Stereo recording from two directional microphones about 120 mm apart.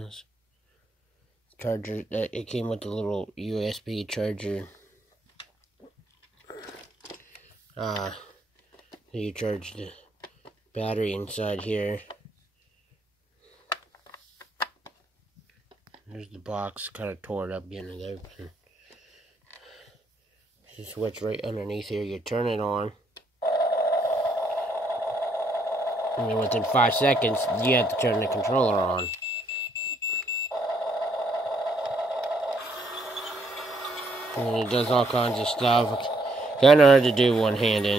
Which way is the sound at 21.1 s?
10° right (ahead or behind).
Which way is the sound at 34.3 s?
5° left (ahead or behind).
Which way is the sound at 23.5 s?
35° left (ahead or behind).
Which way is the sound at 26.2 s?
15° left (ahead or behind).